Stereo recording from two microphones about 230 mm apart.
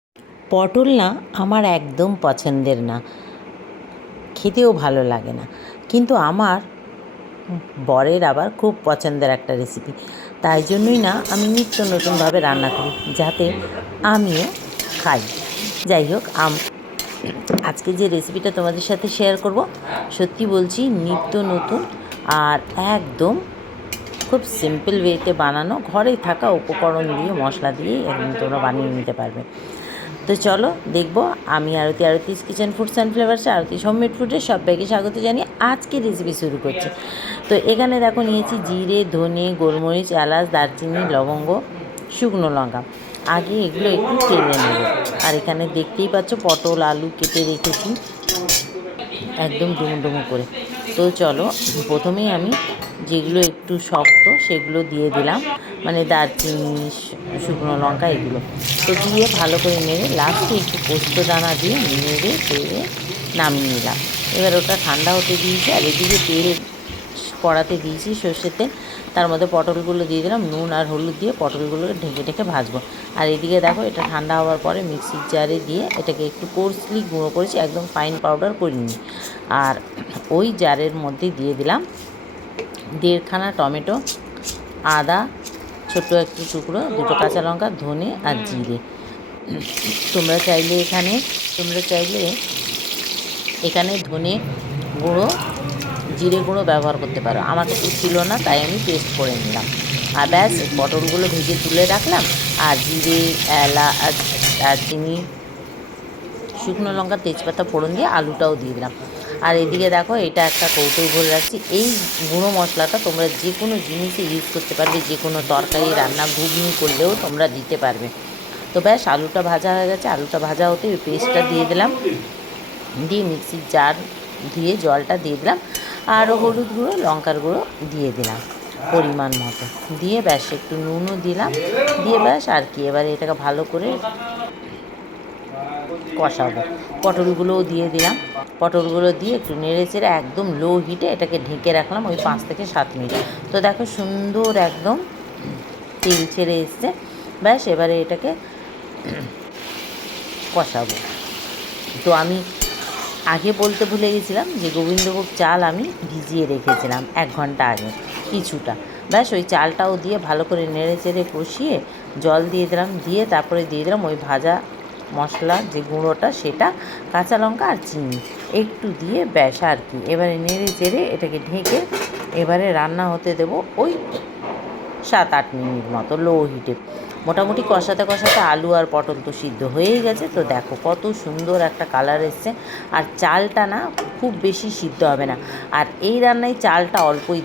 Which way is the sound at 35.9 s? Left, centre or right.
Centre.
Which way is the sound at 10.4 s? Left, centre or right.
Centre.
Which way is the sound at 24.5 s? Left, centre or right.
Centre.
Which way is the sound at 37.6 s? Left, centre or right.
Centre.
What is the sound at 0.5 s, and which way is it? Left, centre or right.
A woman's voice, left.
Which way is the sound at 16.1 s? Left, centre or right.
Centre.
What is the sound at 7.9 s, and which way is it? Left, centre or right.
Speech, centre.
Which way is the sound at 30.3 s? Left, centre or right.
Centre.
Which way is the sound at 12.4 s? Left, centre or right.
Centre.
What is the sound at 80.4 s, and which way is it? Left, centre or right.
Speech, centre.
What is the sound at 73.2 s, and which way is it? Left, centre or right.
Speech, centre.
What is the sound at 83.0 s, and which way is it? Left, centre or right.
Speech, centre.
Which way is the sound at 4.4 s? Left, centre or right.
Centre.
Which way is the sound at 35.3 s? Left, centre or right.
Centre.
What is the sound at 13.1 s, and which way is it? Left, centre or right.
A woman's voice, centre.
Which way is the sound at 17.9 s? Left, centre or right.
Centre.